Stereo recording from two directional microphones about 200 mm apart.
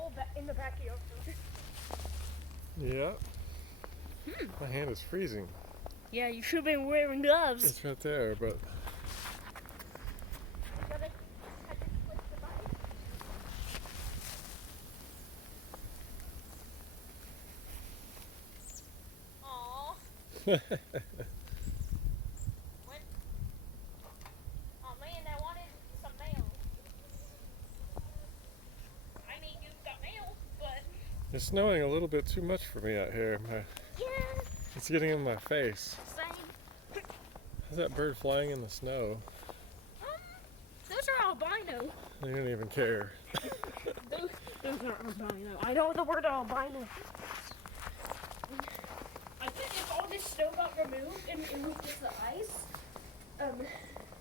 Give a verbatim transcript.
In the back of your foot. Yeah. Hmm. My hand is freezing. Yeah, you should have been wearing gloves. It's right there, but... When, oh man, I wanted some mail. I mean, you've got mail, but... It's snowing a little bit too much for me out here. My, yeah. It's getting in my face. Same. How's that bird flying in the snow? Um, those are albino. You don't even care. those, those are albino. I know the word albino. I think if all this snow got removed and it was just the ice, um,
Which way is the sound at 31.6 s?
60° right (ahead or behind).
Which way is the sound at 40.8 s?
50° left (ahead or behind).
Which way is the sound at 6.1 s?
50° right (ahead or behind).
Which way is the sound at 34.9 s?
65° right (ahead or behind).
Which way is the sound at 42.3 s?
70° right (ahead or behind).